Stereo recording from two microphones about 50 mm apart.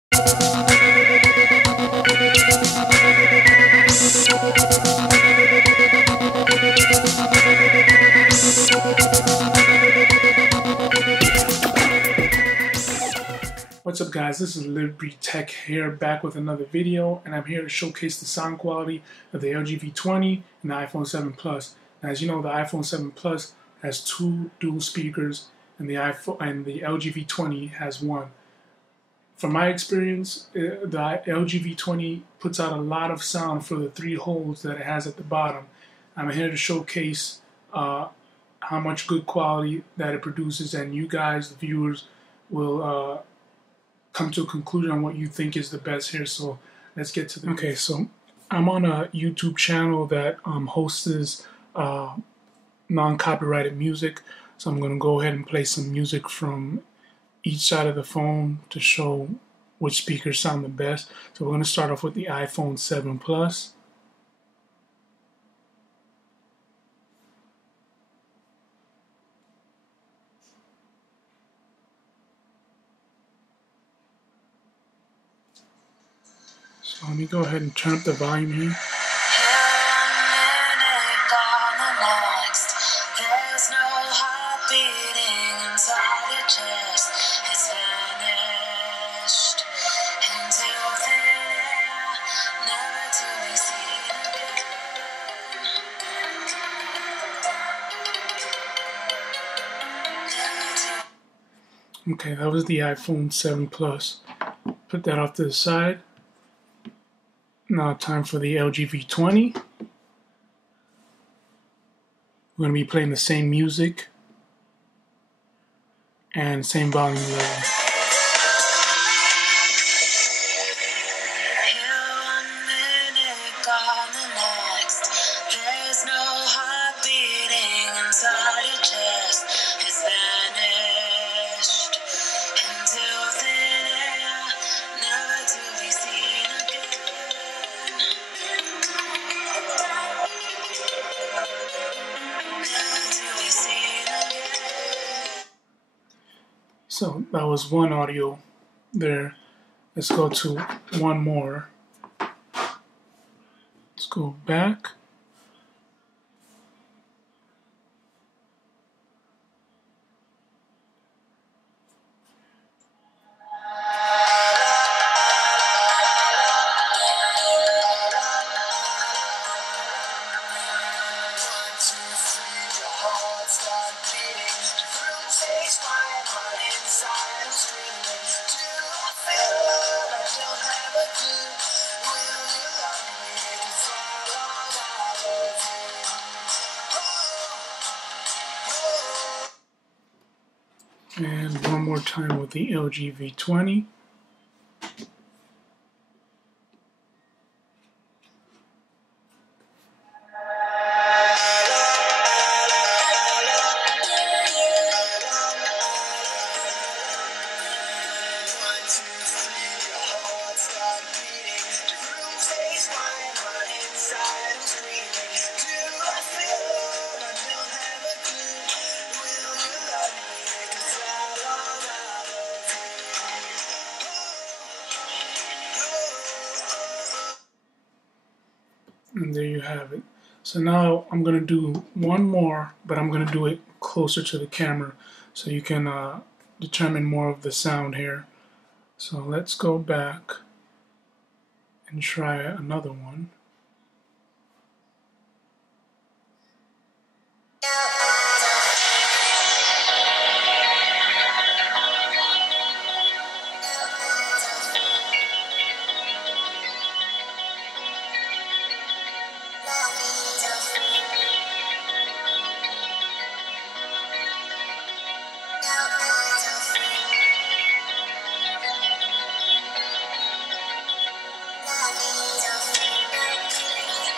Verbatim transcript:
What's up guys, this is Liberty Tech here, back with another video, and I'm here to showcase the sound quality of the L G V twenty and the iPhone seven Plus. Now, as you know, the iPhone seven Plus has two dual speakers and the iPhone and the L G V twenty has one. From my experience, the L G V twenty puts out a lot of sound for the three holes that it has at the bottom. I'm here to showcase uh, how much good quality that it produces, and you guys, the viewers, will uh, come to a conclusion on what you think is the best here. So let's get to the okay so I'm on a YouTube channel that um, hosts uh, non-copyrighted music, so I'm going to go ahead and play some music from each side of the phone to show which speakers sound the best. So we're going to start off with the iPhone seven Plus. So let me go ahead and turn up the volume here. Okay, that was the iPhone seven Plus. Put that off to the side. Now time for the L G V twenty. We're going to be playing the same music and same volume level. So that was one audio there. Let's go to one more. Let's go back. And one more time with the L G V twenty. And there you have it. So now I'm going to do one more, but I'm going to do it closer to the camera so you can uh, determine more of the sound here. So let's go back and try another one.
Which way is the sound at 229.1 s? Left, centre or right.
Centre.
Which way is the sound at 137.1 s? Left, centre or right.
Centre.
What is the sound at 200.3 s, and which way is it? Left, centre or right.
Music, centre.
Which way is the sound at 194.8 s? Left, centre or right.
Centre.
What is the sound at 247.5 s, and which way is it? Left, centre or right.
Music, centre.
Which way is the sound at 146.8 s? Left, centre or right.
Centre.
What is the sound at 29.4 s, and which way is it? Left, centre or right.
Speech, centre.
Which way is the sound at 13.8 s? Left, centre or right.
Centre.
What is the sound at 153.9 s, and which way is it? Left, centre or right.
Speech, centre.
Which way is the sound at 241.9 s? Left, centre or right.
Centre.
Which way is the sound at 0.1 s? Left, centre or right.
Centre.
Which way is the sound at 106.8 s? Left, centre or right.
Centre.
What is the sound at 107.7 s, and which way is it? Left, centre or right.
Speech, centre.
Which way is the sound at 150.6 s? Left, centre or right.
Centre.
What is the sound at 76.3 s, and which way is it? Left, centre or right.
Music, centre.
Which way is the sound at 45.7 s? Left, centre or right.
Centre.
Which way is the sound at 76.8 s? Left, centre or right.
Centre.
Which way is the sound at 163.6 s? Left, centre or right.
Centre.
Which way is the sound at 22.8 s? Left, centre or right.
Centre.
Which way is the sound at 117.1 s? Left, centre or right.
Centre.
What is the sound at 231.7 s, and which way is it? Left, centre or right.
Speech, centre.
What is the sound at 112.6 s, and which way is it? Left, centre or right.
Speech, left.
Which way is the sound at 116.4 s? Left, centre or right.
Centre.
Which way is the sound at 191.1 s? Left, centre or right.
Centre.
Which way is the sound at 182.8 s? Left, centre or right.
Centre.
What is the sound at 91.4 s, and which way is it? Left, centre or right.
Music, centre.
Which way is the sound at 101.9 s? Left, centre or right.
Centre.